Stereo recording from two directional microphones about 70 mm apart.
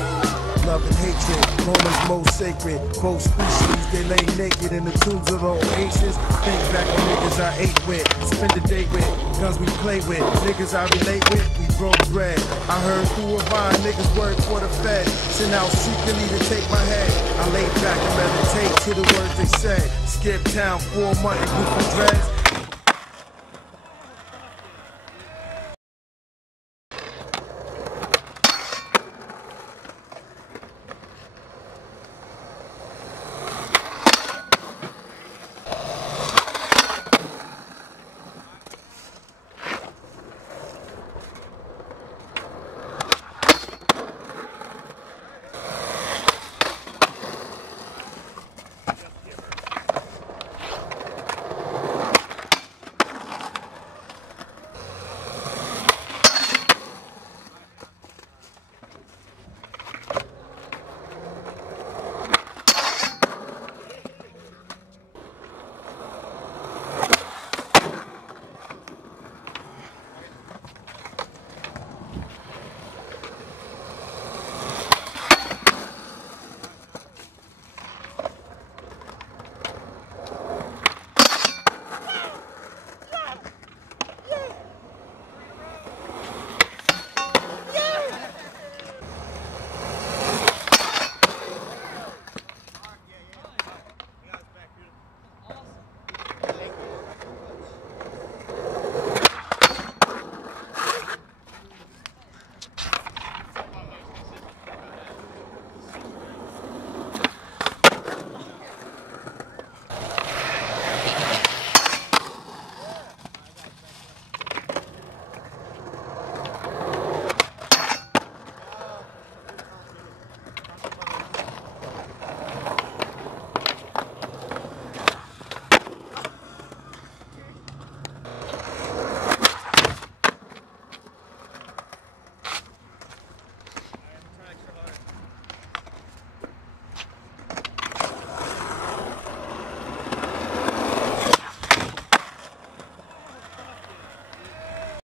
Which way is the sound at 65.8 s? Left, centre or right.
Right.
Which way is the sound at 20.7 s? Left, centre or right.
Centre.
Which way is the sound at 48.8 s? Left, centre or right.
Left.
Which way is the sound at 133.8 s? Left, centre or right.
Right.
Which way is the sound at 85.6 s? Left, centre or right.
Right.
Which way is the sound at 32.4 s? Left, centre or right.
Right.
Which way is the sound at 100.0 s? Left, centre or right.
Left.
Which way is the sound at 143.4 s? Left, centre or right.
Centre.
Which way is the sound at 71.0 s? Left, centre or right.
Right.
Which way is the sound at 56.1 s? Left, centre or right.
Centre.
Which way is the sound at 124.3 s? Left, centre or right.
Centre.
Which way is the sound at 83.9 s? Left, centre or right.
Right.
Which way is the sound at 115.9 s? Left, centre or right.
Right.